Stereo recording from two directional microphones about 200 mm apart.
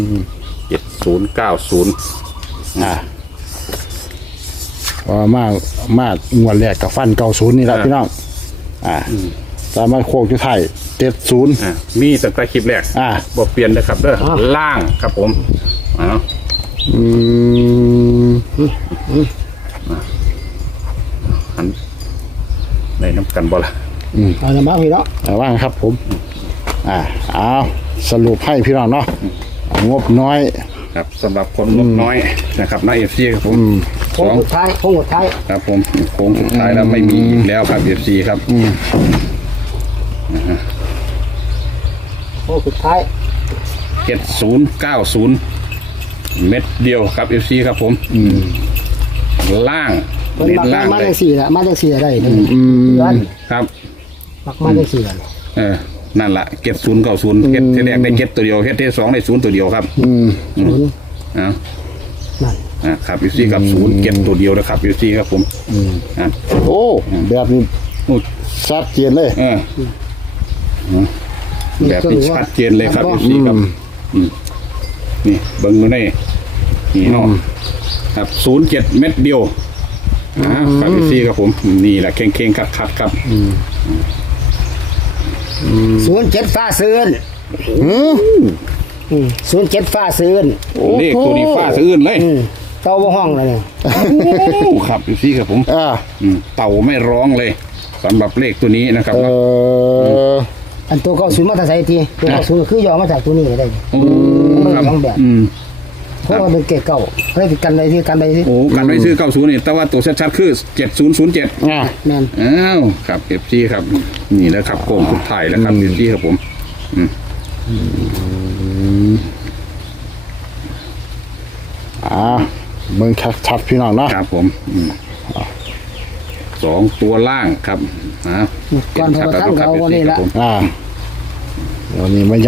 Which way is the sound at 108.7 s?
55° right (ahead or behind).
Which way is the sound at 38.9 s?
25° left (ahead or behind).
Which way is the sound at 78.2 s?
40° right (ahead or behind).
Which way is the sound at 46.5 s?
60° right (ahead or behind).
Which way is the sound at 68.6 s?
20° left (ahead or behind).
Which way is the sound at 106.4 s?
40° left (ahead or behind).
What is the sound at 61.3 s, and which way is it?
Speech, 55° right (ahead or behind).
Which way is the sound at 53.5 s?
65° right (ahead or behind).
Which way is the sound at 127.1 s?
55° right (ahead or behind).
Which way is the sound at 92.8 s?
35° left (ahead or behind).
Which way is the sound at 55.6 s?
60° right (ahead or behind).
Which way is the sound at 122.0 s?
5° right (ahead or behind).